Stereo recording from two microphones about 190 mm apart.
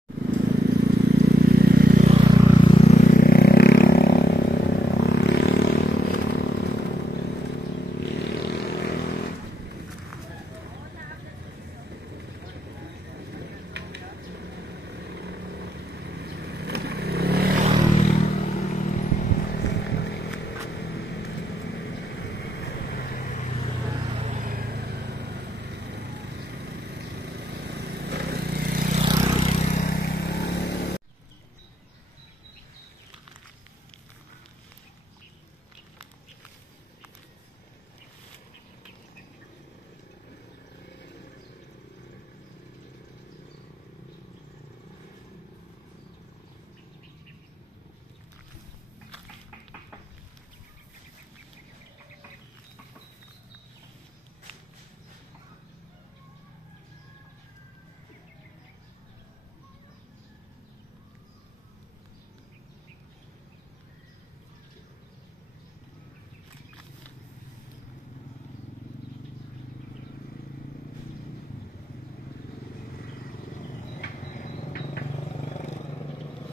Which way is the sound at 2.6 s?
30° left (ahead or behind).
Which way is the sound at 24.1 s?
35° right (ahead or behind).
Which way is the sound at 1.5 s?
55° right (ahead or behind).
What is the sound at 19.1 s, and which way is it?
Vehicle, 45° left (ahead or behind).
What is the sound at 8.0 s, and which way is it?
Vehicle, 65° left (ahead or behind).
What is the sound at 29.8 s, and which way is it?
Vehicle, 50° left (ahead or behind).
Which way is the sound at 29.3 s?
35° left (ahead or behind).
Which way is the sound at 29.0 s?
25° right (ahead or behind).